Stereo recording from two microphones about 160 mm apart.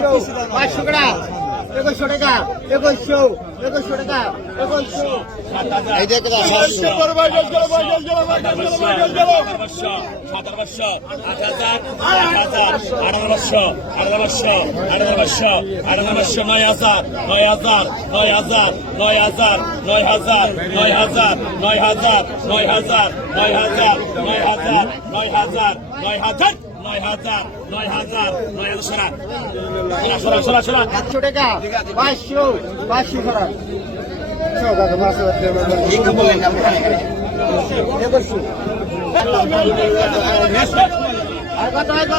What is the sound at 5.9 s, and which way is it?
A man's voice, 60° left (ahead or behind).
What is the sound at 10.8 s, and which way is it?
A man's voice, 70° left (ahead or behind).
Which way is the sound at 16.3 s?
55° left (ahead or behind).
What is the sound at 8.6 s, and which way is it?
A man's voice, 50° left (ahead or behind).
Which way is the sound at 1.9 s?
15° right (ahead or behind).